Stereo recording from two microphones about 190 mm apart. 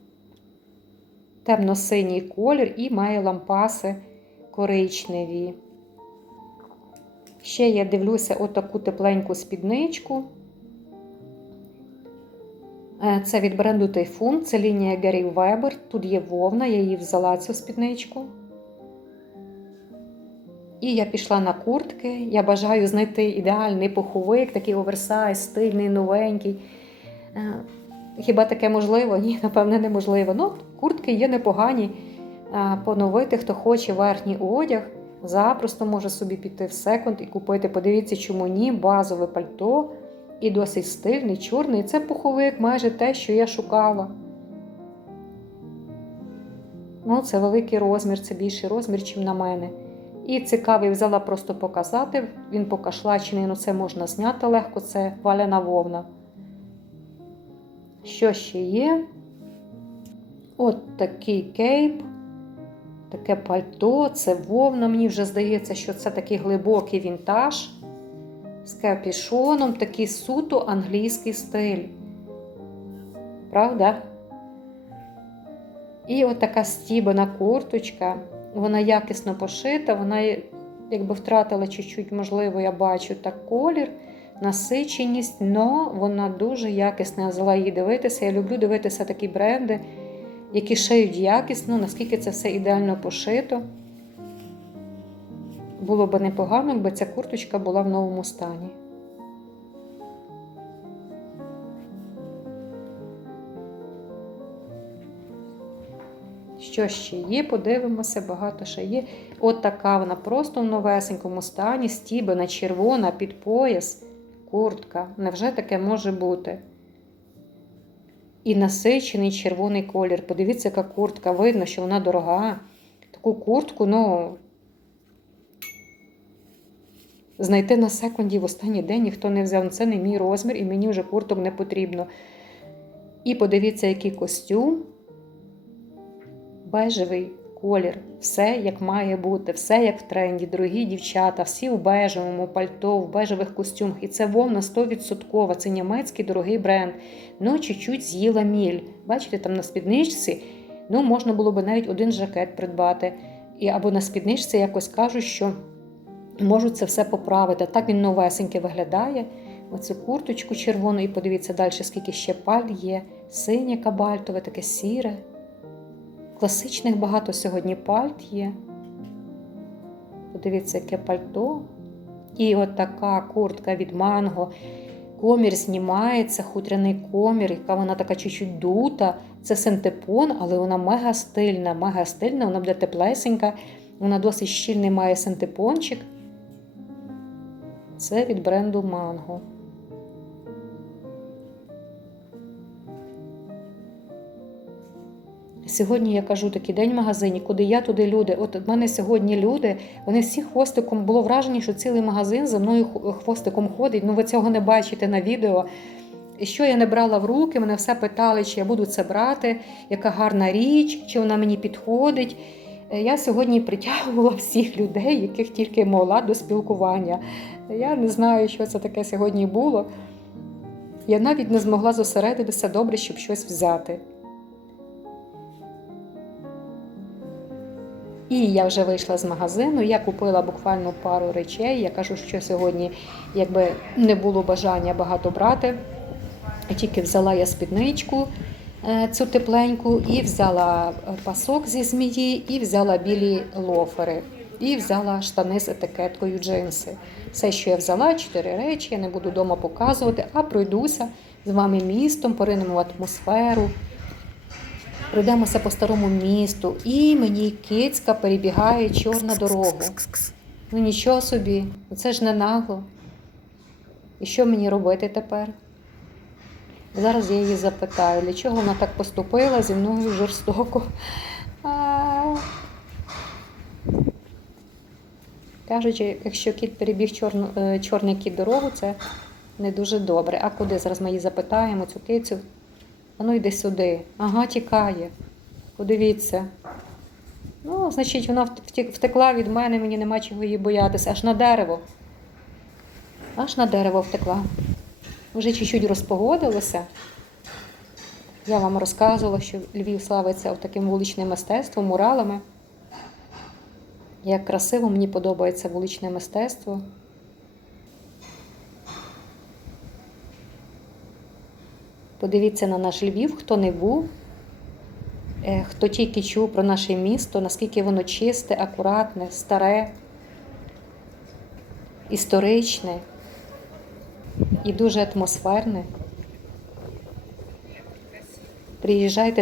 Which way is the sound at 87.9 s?
Centre (ahead or behind).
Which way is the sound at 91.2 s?
55° left (ahead or behind).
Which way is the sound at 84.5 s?
Centre (ahead or behind).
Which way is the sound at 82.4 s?
55° left (ahead or behind).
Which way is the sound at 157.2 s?
50° left (ahead or behind).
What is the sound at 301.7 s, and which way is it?
Speech, 50° left (ahead or behind).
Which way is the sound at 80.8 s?
Centre (ahead or behind).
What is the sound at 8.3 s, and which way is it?
A woman's voice, 50° left (ahead or behind).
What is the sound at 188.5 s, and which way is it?
A woman's voice, 50° left (ahead or behind).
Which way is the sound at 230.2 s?
50° left (ahead or behind).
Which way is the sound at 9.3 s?
Centre (ahead or behind).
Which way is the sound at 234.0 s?
35° left (ahead or behind).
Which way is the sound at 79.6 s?
55° left (ahead or behind).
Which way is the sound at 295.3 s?
5° right (ahead or behind).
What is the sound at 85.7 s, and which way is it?
Speech, 55° left (ahead or behind).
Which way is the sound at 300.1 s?
50° left (ahead or behind).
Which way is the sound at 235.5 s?
5° right (ahead or behind).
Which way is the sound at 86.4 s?
Centre (ahead or behind).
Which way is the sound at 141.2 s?
50° left (ahead or behind).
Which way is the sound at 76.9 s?
55° left (ahead or behind).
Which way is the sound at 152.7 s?
55° left (ahead or behind).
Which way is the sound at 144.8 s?
Centre (ahead or behind).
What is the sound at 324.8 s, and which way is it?
A woman's voice, 5° right (ahead or behind).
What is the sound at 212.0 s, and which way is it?
A woman's voice, 5° right (ahead or behind).